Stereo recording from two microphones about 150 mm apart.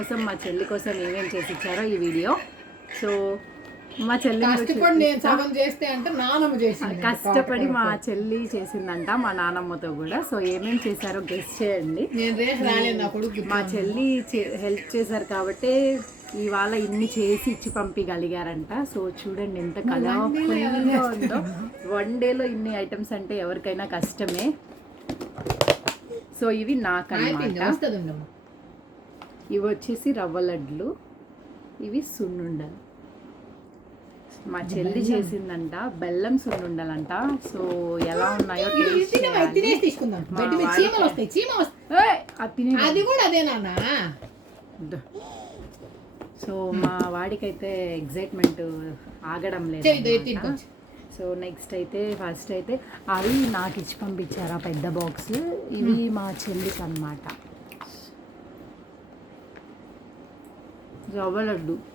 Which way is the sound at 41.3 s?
90° right.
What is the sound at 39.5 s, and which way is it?
Speech, 90° right.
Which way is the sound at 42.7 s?
70° right (ahead or behind).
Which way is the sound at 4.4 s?
70° right (ahead or behind).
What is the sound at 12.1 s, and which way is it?
A woman's voice, 65° right (ahead or behind).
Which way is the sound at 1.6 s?
10° left (ahead or behind).